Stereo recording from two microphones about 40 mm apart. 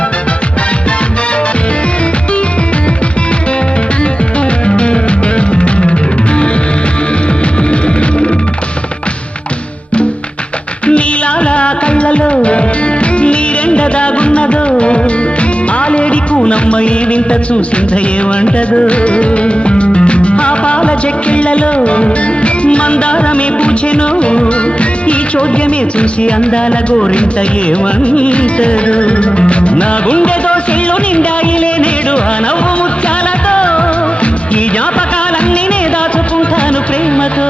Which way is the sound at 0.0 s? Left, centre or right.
Left.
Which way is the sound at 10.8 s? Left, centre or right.
Left.